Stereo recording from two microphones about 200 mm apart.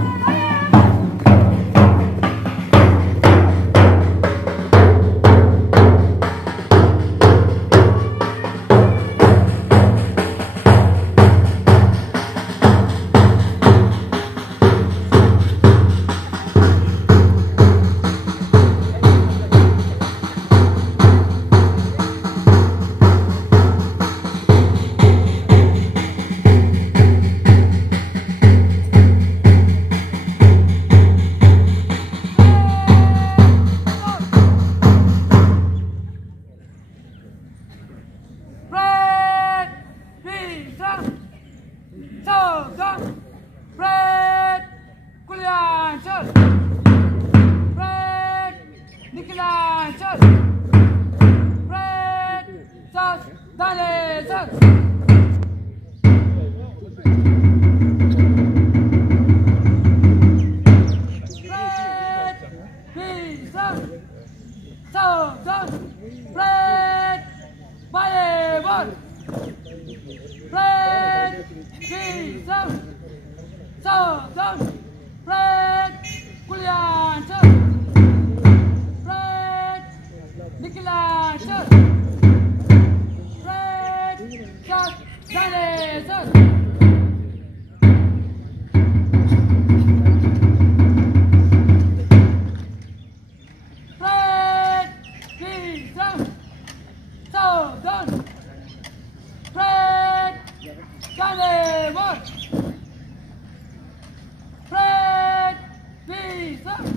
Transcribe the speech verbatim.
Fred, peace.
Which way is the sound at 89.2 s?
15° left (ahead or behind).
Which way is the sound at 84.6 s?
40° left (ahead or behind).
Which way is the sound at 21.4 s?
20° right (ahead or behind).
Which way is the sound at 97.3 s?
25° left (ahead or behind).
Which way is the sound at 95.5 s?
30° left (ahead or behind).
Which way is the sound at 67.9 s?
25° left (ahead or behind).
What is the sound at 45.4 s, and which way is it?
Timpani, 15° left (ahead or behind).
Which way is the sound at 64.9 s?
25° left (ahead or behind).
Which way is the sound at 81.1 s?
25° left (ahead or behind).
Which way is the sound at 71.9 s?
25° left (ahead or behind).